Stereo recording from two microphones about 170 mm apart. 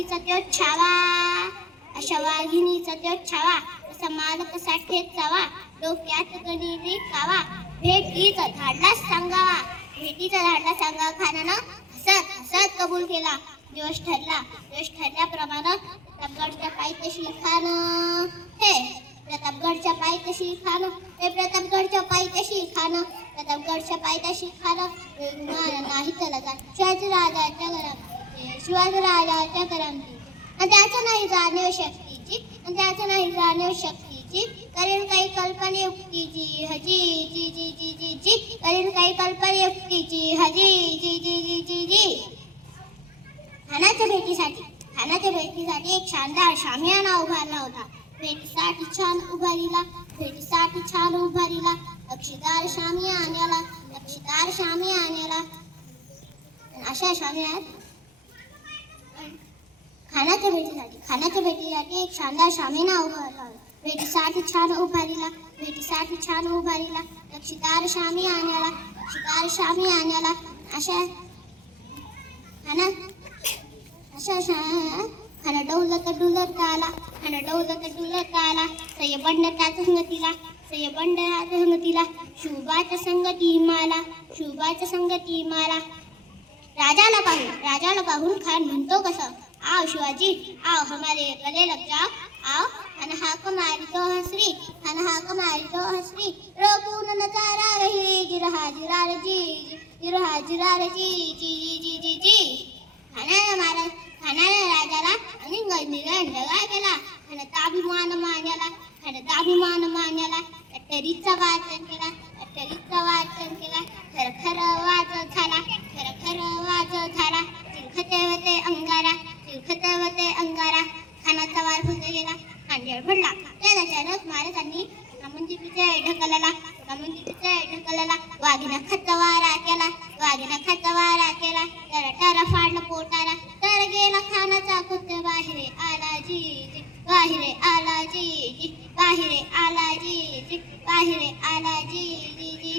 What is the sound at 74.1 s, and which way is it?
A child's voice, 20° right (ahead or behind).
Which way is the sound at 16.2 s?
20° right (ahead or behind).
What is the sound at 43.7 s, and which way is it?
A child's voice, 15° right (ahead or behind).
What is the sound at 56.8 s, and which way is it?
A child's voice, 20° right (ahead or behind).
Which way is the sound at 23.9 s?
20° right (ahead or behind).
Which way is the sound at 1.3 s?
20° right (ahead or behind).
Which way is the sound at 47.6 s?
20° right (ahead or behind).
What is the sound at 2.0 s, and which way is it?
Child singing, 20° right (ahead or behind).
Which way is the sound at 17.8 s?
20° right (ahead or behind).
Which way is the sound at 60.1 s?
15° right (ahead or behind).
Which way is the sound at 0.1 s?
15° right (ahead or behind).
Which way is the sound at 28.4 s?
15° right (ahead or behind).